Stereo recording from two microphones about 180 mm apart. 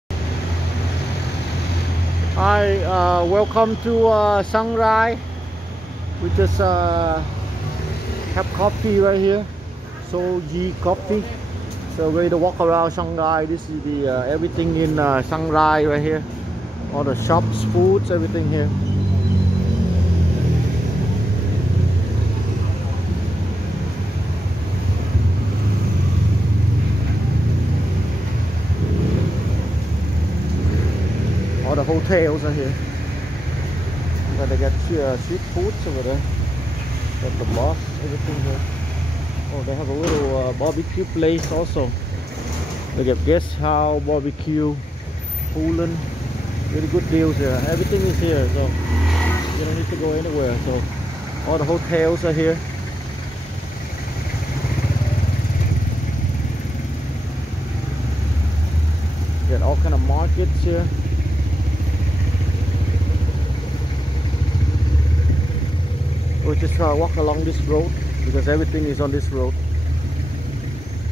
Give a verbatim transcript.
Hi, uh, welcome to uh, Sunrise. We just uh, have coffee right here. Soji Coffee. So we're going to walk around Shanghai. This is the uh, everything in uh, Shanghai right here. All the shops, foods, everything here. All the hotels are here. But they got uh, street foods over there. Got the boss, everything here. Oh, they have a little uh, barbecue place also. They got guest house, barbecue, pooling. Really good deals here. Everything is here, so you don't need to go anywhere. So all the hotels are here. Got all kind of markets here. We'll just try to walk along this road because everything is on this road.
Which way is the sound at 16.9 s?
15° left (ahead or behind).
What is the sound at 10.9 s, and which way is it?
Speech, 15° right (ahead or behind).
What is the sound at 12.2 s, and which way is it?
Speech, 20° right (ahead or behind).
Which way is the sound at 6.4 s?
20° right (ahead or behind).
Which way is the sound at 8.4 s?
25° right (ahead or behind).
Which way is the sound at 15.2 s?
Centre (ahead or behind).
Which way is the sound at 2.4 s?
Centre (ahead or behind).